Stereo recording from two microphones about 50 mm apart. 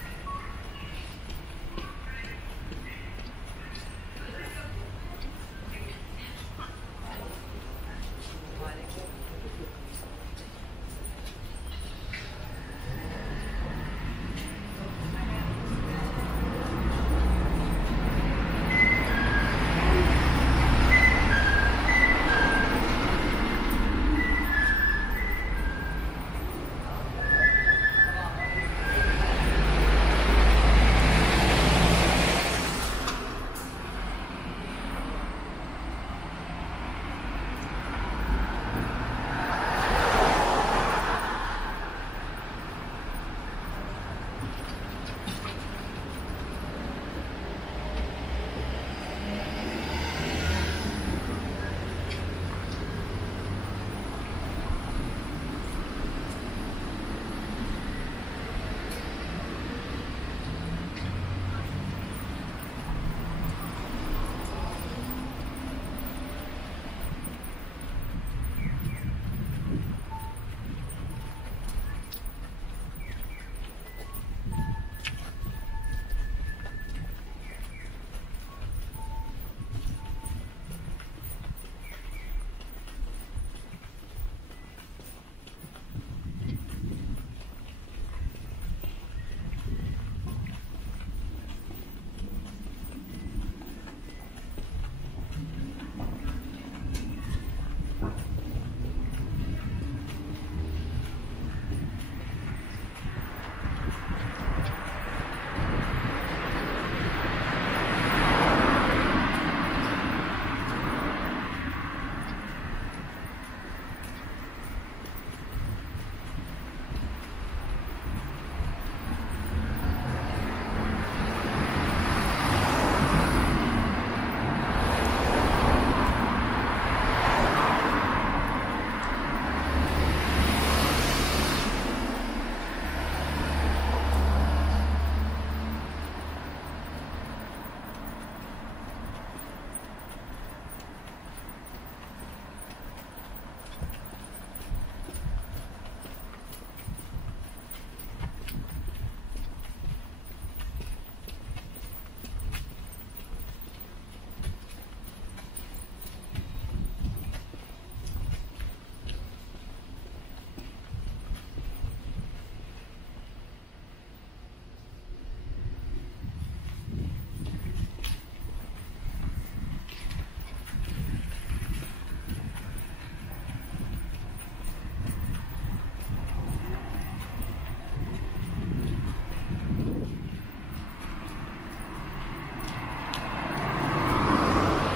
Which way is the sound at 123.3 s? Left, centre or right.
Centre.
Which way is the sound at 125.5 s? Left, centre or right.
Centre.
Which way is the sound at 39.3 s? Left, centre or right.
Centre.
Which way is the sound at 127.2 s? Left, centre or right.
Centre.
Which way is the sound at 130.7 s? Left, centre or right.
Centre.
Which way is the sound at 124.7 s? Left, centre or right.
Left.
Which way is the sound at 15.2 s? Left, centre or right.
Centre.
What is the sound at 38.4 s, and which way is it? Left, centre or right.
Vehicle, centre.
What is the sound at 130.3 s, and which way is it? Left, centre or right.
Vehicle, left.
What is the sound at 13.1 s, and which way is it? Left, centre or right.
Vehicle, left.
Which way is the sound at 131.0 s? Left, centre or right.
Centre.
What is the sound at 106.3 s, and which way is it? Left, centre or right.
Vehicle, left.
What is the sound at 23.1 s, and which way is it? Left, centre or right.
Vehicle, centre.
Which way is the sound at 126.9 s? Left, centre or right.
Left.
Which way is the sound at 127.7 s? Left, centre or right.
Centre.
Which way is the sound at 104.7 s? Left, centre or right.
Centre.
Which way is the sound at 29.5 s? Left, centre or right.
Centre.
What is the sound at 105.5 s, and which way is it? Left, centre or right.
Vehicle, left.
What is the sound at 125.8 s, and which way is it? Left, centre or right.
Vehicle, centre.